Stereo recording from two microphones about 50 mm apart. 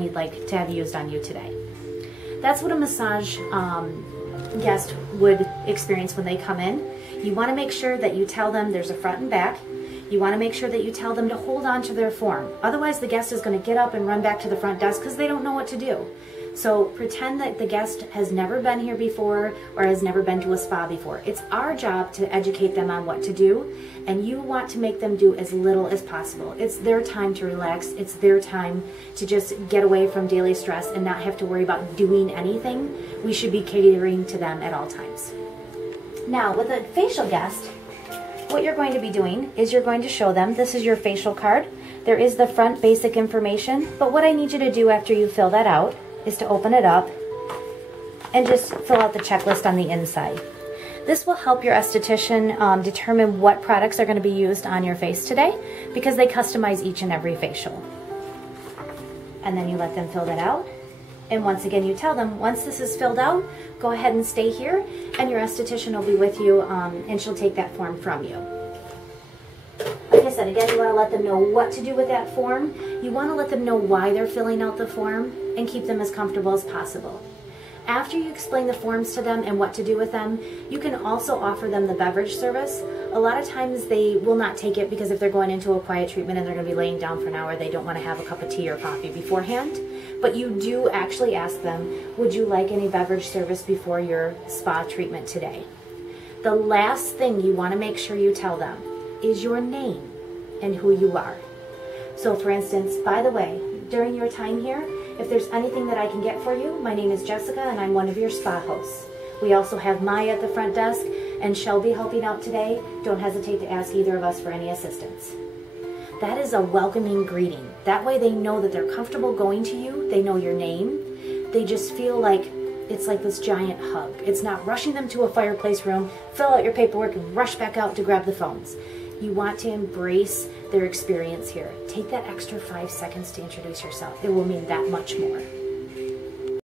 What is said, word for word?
you'd like to have used on you today. That's what a massage um, guest would experience when they come in. You want to make sure that you tell them there's a front and back. You want to make sure that you tell them to hold on to their form. Otherwise, the guest is going to get up and run back to the front desk because they don't know what to do. So pretend that the guest has never been here before or has never been to a spa before. It's our job to educate them on what to do, and you want to make them do as little as possible. It's their time to relax. It's their time to just get away from daily stress and not have to worry about doing anything. We should be catering to them at all times. Now, with a facial guest, what you're going to be doing is you're going to show them, this is your facial card. There is the front basic information, but what I need you to do after you fill that out is to open it up and just fill out the checklist on the inside. This will help your esthetician um, determine what products are going to be used on your face today, because they customize each and every facial. And then you let them fill that out. And once again, you tell them, once this is filled out, go ahead and stay here, and your esthetician will be with you, um, and she'll take that form from you. Like I said, again, you want to let them know what to do with that form. You want to let them know why they're filling out the form and keep them as comfortable as possible. After you explain the forms to them and what to do with them, you can also offer them the beverage service. A lot of times they will not take it because if they're going into a quiet treatment and they're going to be laying down for an hour, they don't want to have a cup of tea or coffee beforehand. But you do actually ask them, would you like any beverage service before your spa treatment today? The last thing you want to make sure you tell them is your name and who you are. So for instance, by the way, during your time here, if there's anything that I can get for you, my name is Jessica and I'm one of your spa hosts. We also have Maya at the front desk and Shelby helping out today. Don't hesitate to ask either of us for any assistance. That is a welcoming greeting. That way they know that they're comfortable going to you. They know your name. They just feel like it's like this giant hug. It's not rushing them to a fireplace room, fill out your paperwork, and rush back out to grab the phones. You want to embrace their experience here. Take that extra five seconds to introduce yourself. It will mean that much more.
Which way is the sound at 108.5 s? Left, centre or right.
Centre.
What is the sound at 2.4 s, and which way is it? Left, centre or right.
A woman's voice, right.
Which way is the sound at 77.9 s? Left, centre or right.
Centre.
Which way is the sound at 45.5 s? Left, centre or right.
Right.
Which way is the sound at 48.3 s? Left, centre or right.
Right.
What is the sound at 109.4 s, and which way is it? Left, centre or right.
A woman's voice, centre.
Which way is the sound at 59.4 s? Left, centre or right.
Centre.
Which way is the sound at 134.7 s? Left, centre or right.
Centre.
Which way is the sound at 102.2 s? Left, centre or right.
Centre.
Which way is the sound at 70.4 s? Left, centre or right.
Centre.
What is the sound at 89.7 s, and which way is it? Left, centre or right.
Speech, centre.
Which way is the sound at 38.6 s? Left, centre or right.
Centre.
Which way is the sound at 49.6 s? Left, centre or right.
Right.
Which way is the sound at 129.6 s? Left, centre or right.
Centre.